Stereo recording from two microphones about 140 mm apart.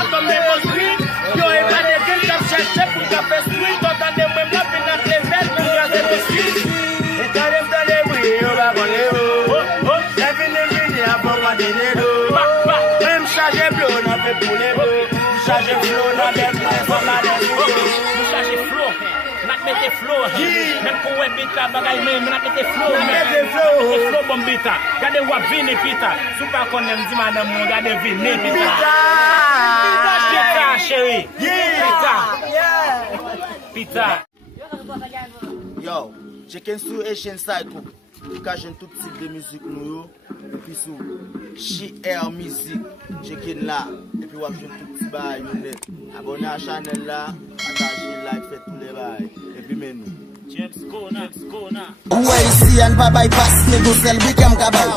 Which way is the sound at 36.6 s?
Centre (ahead or behind).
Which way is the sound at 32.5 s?
20° left (ahead or behind).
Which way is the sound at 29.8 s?
20° left (ahead or behind).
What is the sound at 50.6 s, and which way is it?
Speech, centre (ahead or behind).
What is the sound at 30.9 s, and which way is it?
Speech, 5° right (ahead or behind).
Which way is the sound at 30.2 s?
Centre (ahead or behind).